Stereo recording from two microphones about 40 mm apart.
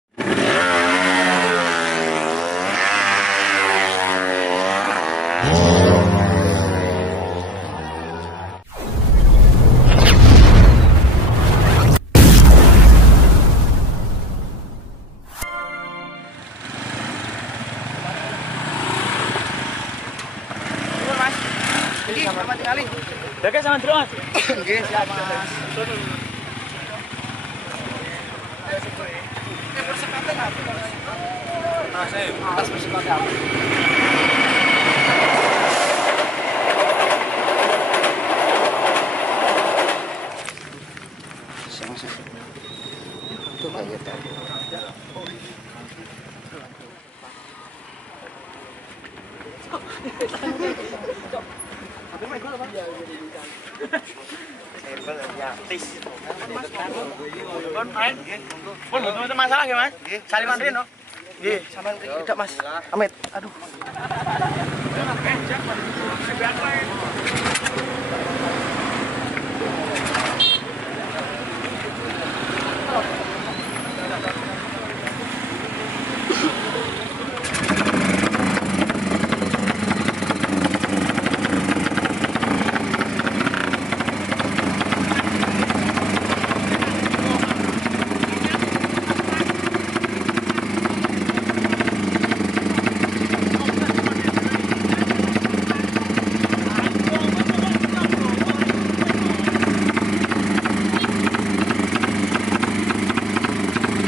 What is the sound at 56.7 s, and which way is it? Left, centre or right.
Speech, left.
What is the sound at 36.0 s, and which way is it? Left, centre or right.
Train, left.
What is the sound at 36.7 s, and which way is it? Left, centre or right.
Train, left.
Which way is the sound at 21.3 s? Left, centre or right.
Centre.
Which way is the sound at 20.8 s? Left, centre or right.
Centre.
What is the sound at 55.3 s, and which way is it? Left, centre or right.
Speech, left.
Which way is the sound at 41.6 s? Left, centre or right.
Centre.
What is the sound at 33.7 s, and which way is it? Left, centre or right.
Vehicle, centre.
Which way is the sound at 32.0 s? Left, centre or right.
Centre.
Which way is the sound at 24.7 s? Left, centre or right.
Centre.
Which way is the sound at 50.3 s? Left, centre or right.
Left.